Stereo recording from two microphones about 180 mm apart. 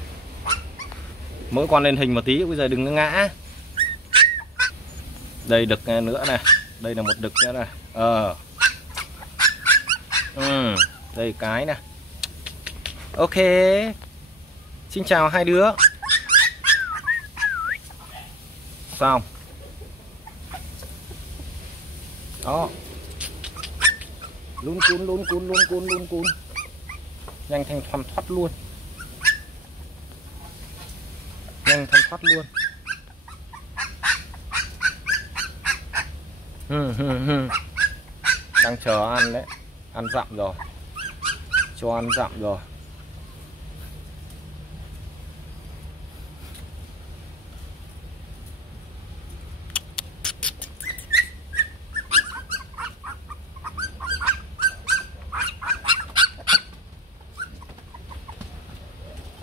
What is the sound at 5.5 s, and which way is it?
Speech, centre (ahead or behind).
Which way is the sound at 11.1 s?
5° right (ahead or behind).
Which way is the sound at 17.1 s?
Centre (ahead or behind).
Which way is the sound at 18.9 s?
10° right (ahead or behind).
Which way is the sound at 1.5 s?
5° right (ahead or behind).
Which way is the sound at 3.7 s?
30° right (ahead or behind).